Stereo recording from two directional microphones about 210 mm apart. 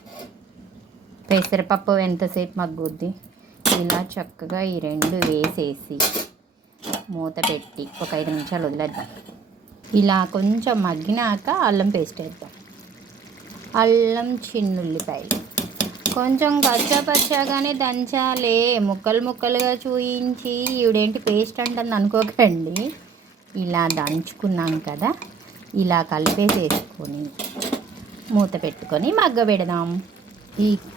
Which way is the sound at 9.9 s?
20° right (ahead or behind).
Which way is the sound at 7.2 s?
20° right (ahead or behind).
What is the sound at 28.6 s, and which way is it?
Speech, 15° right (ahead or behind).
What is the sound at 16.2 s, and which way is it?
Speech, 10° right (ahead or behind).